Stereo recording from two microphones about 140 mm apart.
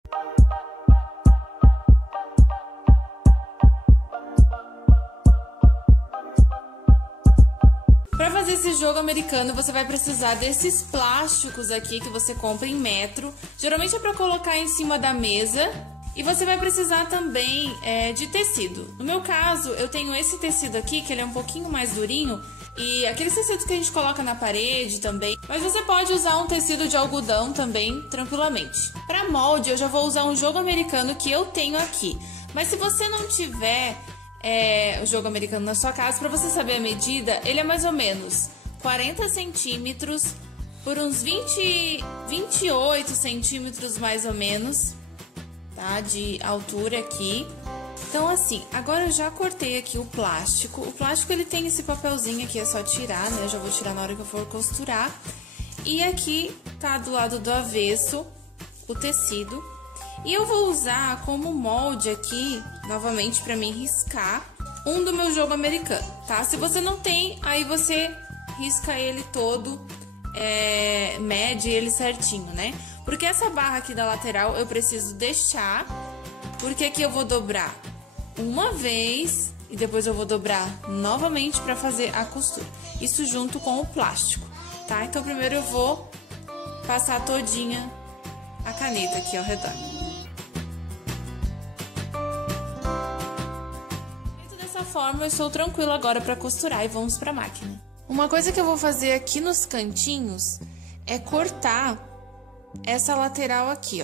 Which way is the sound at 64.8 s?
65° left (ahead or behind).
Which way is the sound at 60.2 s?
65° left (ahead or behind).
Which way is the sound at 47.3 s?
Centre (ahead or behind).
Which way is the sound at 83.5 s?
55° left (ahead or behind).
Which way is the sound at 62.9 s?
75° left (ahead or behind).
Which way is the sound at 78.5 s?
60° left (ahead or behind).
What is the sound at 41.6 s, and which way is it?
Music, 55° left (ahead or behind).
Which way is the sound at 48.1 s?
50° left (ahead or behind).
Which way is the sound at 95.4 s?
45° left (ahead or behind).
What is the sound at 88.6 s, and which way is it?
Speech, 75° left (ahead or behind).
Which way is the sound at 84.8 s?
70° left (ahead or behind).